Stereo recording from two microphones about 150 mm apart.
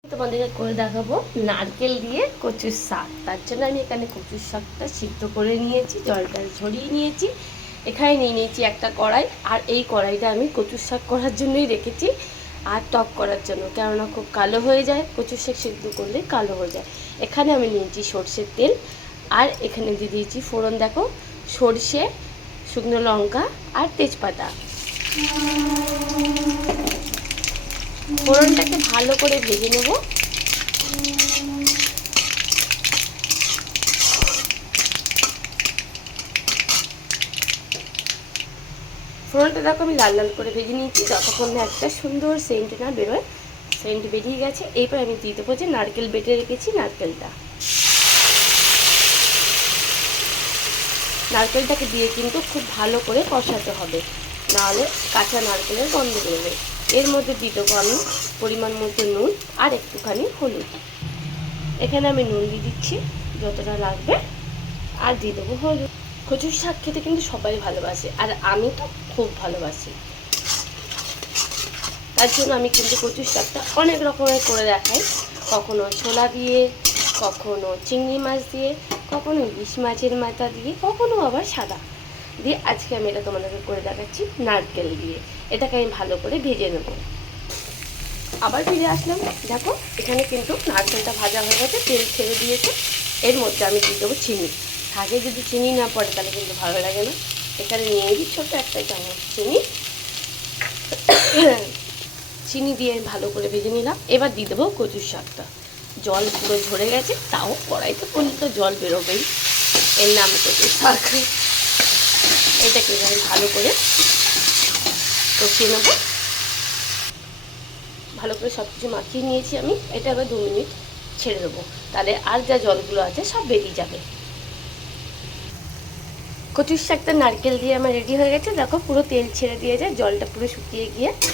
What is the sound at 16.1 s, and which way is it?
A woman's voice, 20° left (ahead or behind).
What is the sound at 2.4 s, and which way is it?
Speech, 10° left (ahead or behind).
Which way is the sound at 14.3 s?
25° left (ahead or behind).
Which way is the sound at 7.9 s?
15° left (ahead or behind).